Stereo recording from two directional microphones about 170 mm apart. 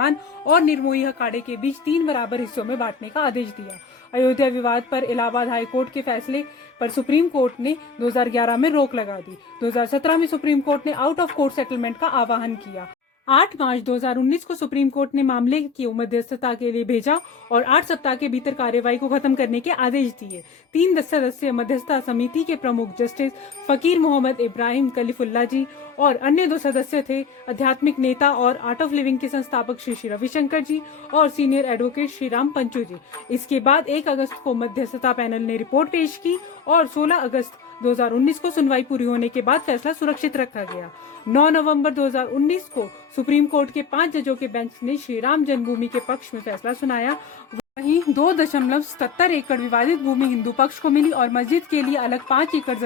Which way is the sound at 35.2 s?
45° left (ahead or behind).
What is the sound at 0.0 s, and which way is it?
Speech, 65° left (ahead or behind).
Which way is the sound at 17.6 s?
40° left (ahead or behind).